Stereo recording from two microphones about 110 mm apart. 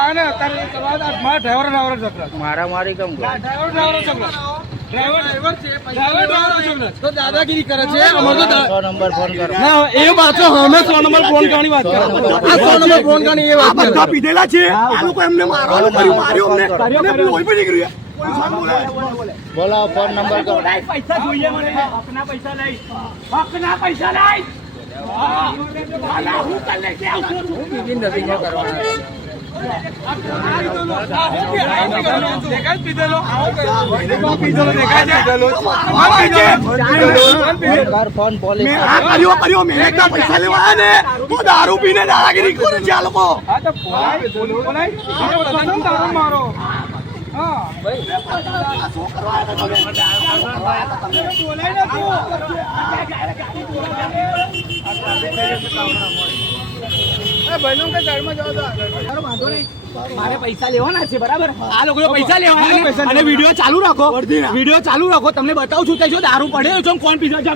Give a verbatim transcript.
મારામારી કેમ કરો? દાદાગીરી કરે છે. સો નંબર ફોન કરો. ના એ પાછો અમે સો નંબર ફોન કરવાની વાત કરો. આ સો નંબર ફોન કરવાની એ વાત બધા પીધેલા છે. આ લોકો એમને મારવાનું કર્યું, માર્યો અમને. કોઈ પણ નીકળ્યું. બોલો ફોન નંબર કરો. પૈસા જોઈએ મને. હકના પૈસા લઈ. હકના પૈસા લઈ. હું કલ લે કે આવું હું બીજી નથી કરવાના. દારૂ પીને દાદાગીરી કરે છે આ લોકો. મારે પૈસા લેવાના છે બરાબર. આ લોકો પૈસા લેવાના અને વિડીયો ચાલુ રાખો. વિડીયો ચાલુ રાખો. તમને બતાવું છું કે જો દારૂ પડેલો છો કોણ પીધો છે.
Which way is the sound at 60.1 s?
55° left (ahead or behind).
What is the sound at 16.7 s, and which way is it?
Speech, 45° left (ahead or behind).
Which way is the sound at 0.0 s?
15° left (ahead or behind).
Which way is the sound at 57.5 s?
Centre (ahead or behind).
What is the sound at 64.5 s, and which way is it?
Speech, 55° left (ahead or behind).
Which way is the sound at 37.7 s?
45° left (ahead or behind).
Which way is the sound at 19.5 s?
65° left (ahead or behind).